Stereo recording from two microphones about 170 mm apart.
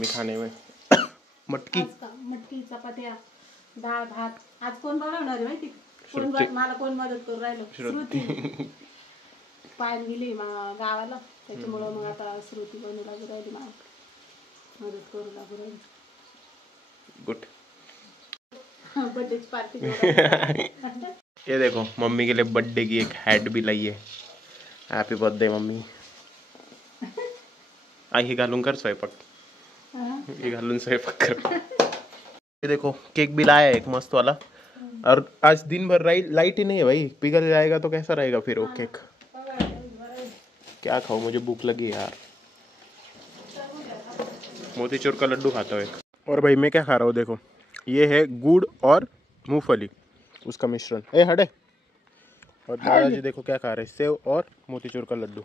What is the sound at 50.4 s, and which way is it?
Speech, 20° left (ahead or behind).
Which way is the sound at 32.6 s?
5° left (ahead or behind).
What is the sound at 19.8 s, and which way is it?
A man's voice, 10° left (ahead or behind).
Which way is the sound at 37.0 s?
20° left (ahead or behind).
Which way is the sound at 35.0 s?
15° left (ahead or behind).